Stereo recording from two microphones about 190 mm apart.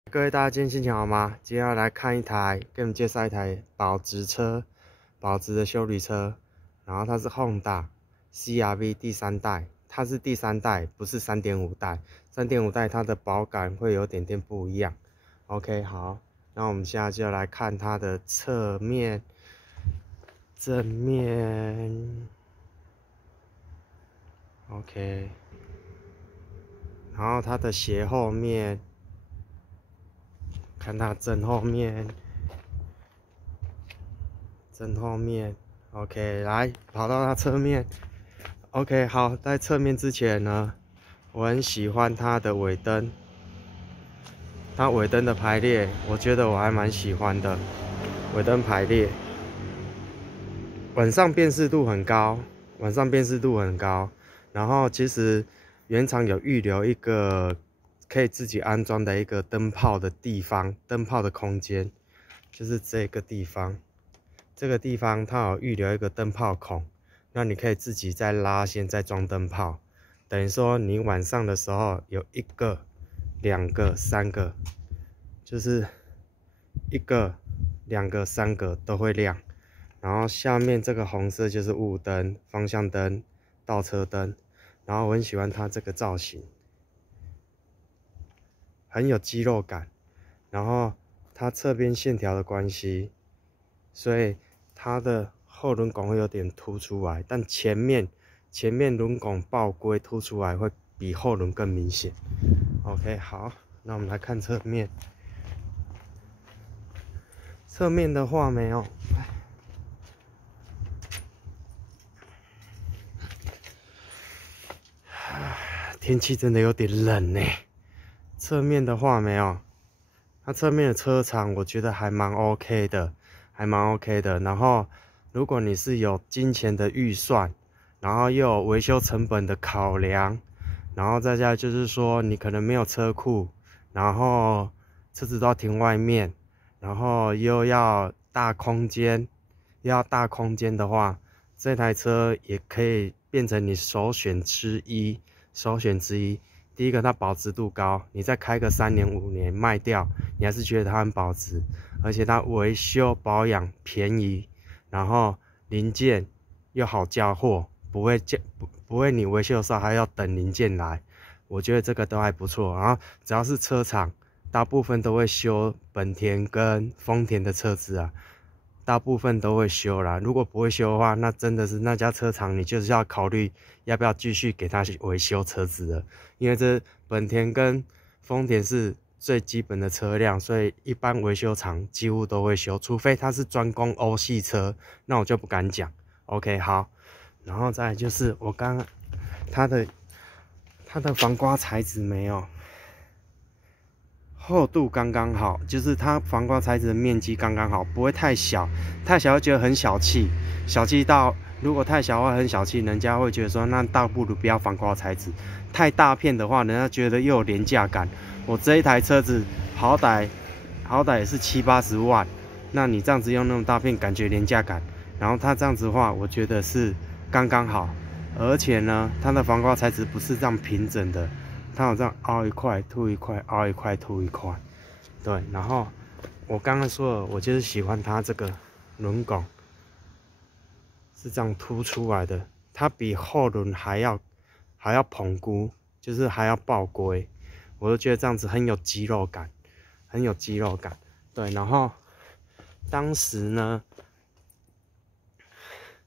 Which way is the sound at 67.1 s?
5° right (ahead or behind).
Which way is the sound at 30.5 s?
10° right (ahead or behind).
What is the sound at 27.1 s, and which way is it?
Speech, 5° right (ahead or behind).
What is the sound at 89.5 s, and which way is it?
Speech, 5° right (ahead or behind).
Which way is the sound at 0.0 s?
10° right (ahead or behind).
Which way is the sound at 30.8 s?
Centre (ahead or behind).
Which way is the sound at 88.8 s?
5° right (ahead or behind).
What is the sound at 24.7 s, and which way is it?
Speech, centre (ahead or behind).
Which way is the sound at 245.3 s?
Centre (ahead or behind).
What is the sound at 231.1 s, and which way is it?
Speech, 5° right (ahead or behind).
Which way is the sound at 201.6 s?
5° right (ahead or behind).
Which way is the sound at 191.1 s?
5° right (ahead or behind).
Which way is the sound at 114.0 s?
15° right (ahead or behind).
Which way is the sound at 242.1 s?
10° right (ahead or behind).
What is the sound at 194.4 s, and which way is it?
Speech, 5° right (ahead or behind).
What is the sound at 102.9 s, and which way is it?
Speech, 5° right (ahead or behind).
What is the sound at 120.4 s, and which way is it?
Speech, 5° right (ahead or behind).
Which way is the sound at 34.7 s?
Centre (ahead or behind).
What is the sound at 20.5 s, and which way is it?
Speech, 5° left (ahead or behind).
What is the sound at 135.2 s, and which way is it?
Speech, 10° right (ahead or behind).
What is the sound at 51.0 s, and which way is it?
Speech, 5° right (ahead or behind).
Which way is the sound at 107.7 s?
5° right (ahead or behind).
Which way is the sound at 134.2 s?
10° right (ahead or behind).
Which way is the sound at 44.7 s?
Centre (ahead or behind).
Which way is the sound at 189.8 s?
15° right (ahead or behind).